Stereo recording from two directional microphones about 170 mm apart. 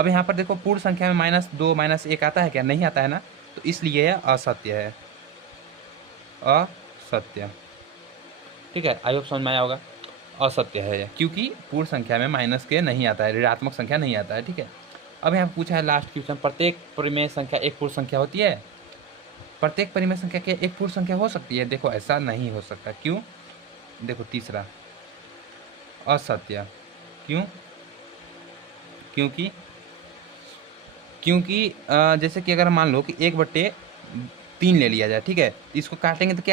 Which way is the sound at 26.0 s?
75° right (ahead or behind).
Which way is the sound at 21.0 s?
90° right.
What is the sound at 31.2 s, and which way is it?
A man's voice, 60° right (ahead or behind).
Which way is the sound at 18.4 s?
90° right.